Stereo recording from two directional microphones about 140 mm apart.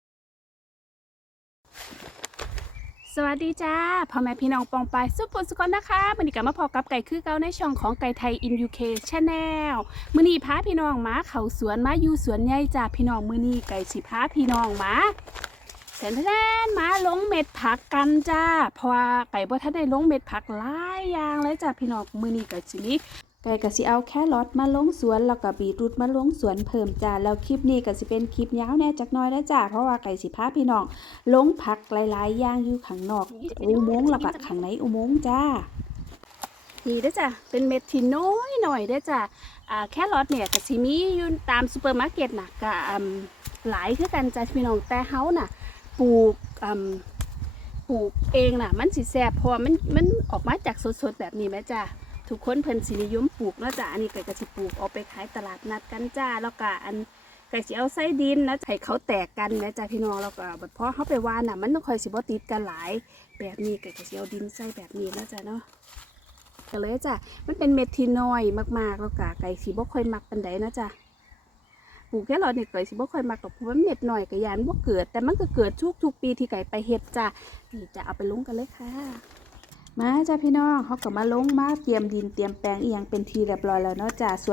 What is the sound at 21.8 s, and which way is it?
Speech, 10° left (ahead or behind).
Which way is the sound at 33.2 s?
5° right (ahead or behind).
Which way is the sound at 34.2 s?
35° left (ahead or behind).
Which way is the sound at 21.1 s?
Centre (ahead or behind).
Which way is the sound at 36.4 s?
15° right (ahead or behind).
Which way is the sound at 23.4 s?
35° left (ahead or behind).